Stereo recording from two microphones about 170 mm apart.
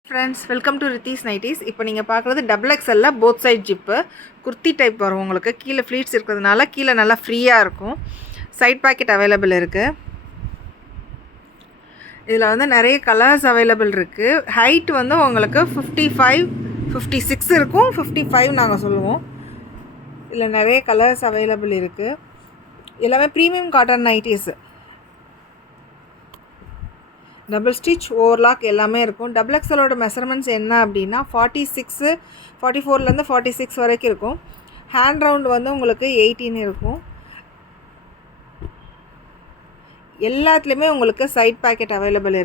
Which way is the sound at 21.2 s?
35° left (ahead or behind).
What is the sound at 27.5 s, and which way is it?
Speech, 35° left (ahead or behind).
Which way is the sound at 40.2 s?
35° left (ahead or behind).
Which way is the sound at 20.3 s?
35° left (ahead or behind).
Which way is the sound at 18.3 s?
35° left (ahead or behind).